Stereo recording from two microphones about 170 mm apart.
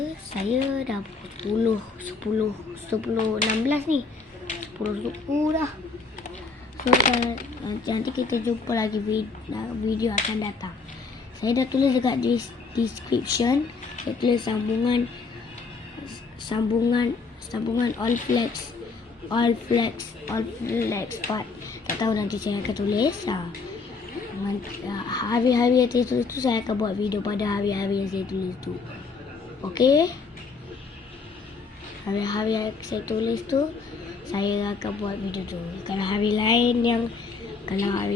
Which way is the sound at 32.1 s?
25° left (ahead or behind).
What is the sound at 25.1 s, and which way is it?
A woman's voice, 25° left (ahead or behind).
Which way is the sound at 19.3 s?
25° left (ahead or behind).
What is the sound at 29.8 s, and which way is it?
A woman's voice, 20° left (ahead or behind).